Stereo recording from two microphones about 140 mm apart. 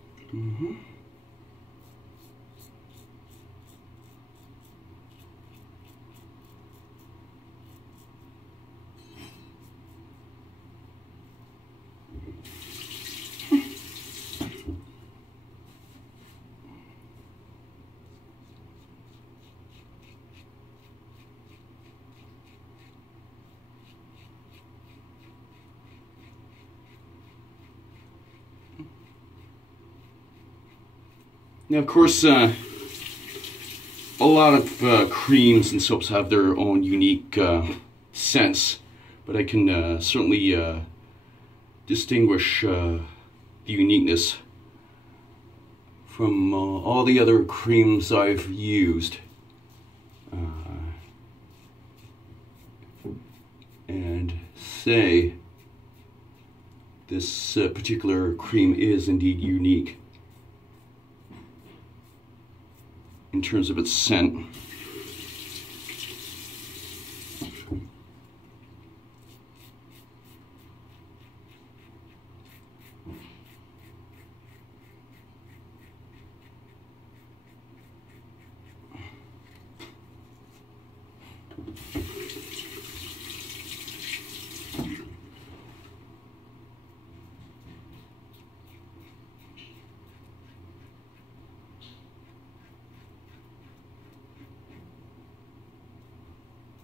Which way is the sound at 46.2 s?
20° right (ahead or behind).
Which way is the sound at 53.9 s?
15° right (ahead or behind).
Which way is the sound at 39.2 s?
10° right (ahead or behind).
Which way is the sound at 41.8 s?
10° right (ahead or behind).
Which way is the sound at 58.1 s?
15° right (ahead or behind).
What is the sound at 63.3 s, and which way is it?
Speech, 10° right (ahead or behind).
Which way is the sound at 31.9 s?
5° right (ahead or behind).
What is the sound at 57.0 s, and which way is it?
Speech, 15° right (ahead or behind).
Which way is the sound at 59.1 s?
10° right (ahead or behind).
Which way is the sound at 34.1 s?
5° left (ahead or behind).